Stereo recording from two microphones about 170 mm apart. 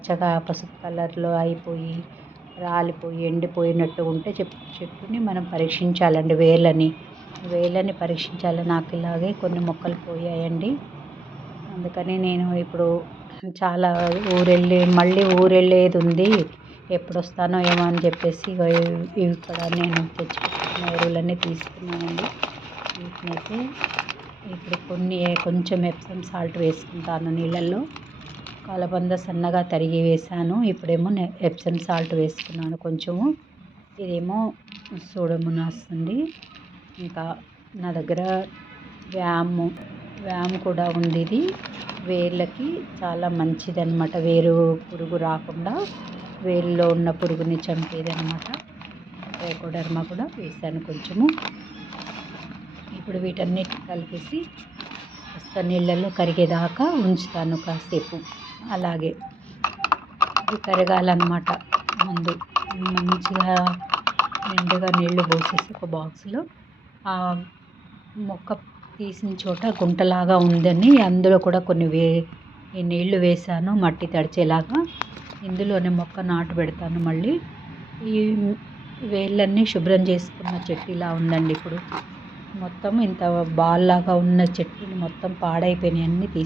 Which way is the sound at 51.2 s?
25° left (ahead or behind).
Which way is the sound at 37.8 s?
5° right (ahead or behind).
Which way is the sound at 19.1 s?
5° right (ahead or behind).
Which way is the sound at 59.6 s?
20° left (ahead or behind).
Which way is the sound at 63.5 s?
15° left (ahead or behind).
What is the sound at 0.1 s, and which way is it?
Speech, 10° right (ahead or behind).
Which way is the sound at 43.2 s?
10° right (ahead or behind).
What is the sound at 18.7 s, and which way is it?
Speech, 25° right (ahead or behind).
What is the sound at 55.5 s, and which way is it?
A woman's voice, 5° right (ahead or behind).